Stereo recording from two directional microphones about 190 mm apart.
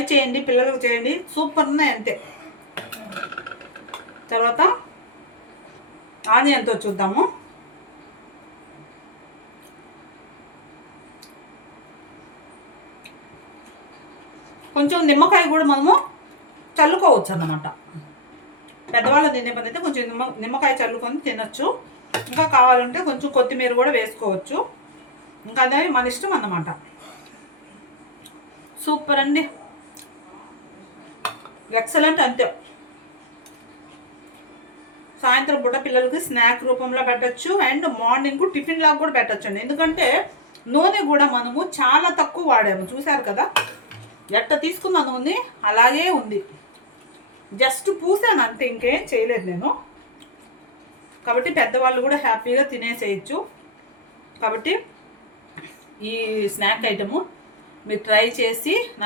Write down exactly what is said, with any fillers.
చేయండి, పిల్లలకు చేయండి, సూపర్ ఉన్నాయి అంతే. తర్వాత ఆనియన్తో చూద్దాము. కొంచెం నిమ్మకాయ కూడా మనము చల్లుకోవచ్చు అన్నమాట. పెద్దవాళ్ళు తినే పని అయితే కొంచెం నిమ్మ నిమ్మకాయ చల్లుకొని తినచ్చు. ఇంకా కావాలంటే కొంచెం కొత్తిమీర కూడా వేసుకోవచ్చు. ఇంకా అదే మన ఇష్టం అన్నమాట. సూపర్ అండి, ఎక్సలెంట్ అంతే. సాయంత్రం పూట పిల్లలకి స్నాక్ రూపంలో పెట్టచ్చు అండ్ మార్నింగ్ టిఫిన్ లాగా కూడా పెట్టచ్చు అండి. ఎందుకంటే నూనె కూడా మనము చాలా తక్కువ వాడాము, చూసారు కదా. ఎట్ట తీసుకున్న నూనె అలాగే ఉంది, జస్ట్ పూసాను అంతే, ఇంకేం చేయలేదు నేను. కాబట్టి పెద్దవాళ్ళు కూడా హ్యాపీగా తినేసేయచ్చు. కాబట్టి ఈ స్నాక్ ఐటము మీరు ట్రై చేసి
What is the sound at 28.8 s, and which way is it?
A woman's voice, 40° left (ahead or behind).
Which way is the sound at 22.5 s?
40° left (ahead or behind).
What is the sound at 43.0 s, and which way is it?
A woman's voice, 40° left (ahead or behind).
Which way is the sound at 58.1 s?
40° left (ahead or behind).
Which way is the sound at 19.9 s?
35° left (ahead or behind).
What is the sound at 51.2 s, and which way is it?
A woman's voice, 45° left (ahead or behind).